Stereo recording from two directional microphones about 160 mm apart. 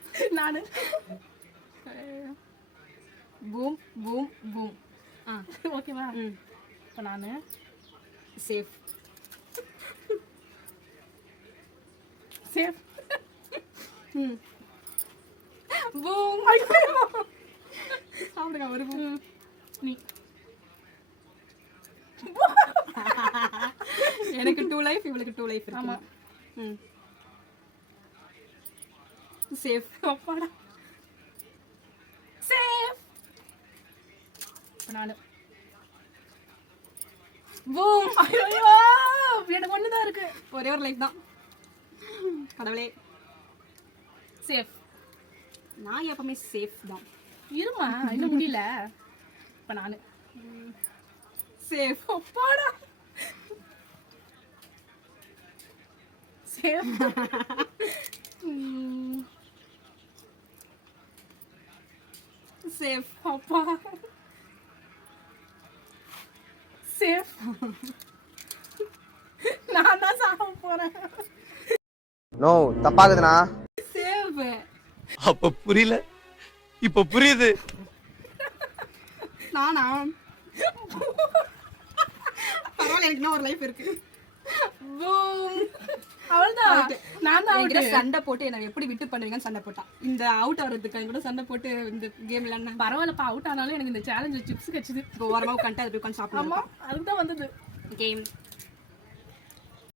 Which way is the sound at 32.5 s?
20° right (ahead or behind).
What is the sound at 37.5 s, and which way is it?
Speech, 25° right (ahead or behind).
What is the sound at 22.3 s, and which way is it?
Chuckle, 25° right (ahead or behind).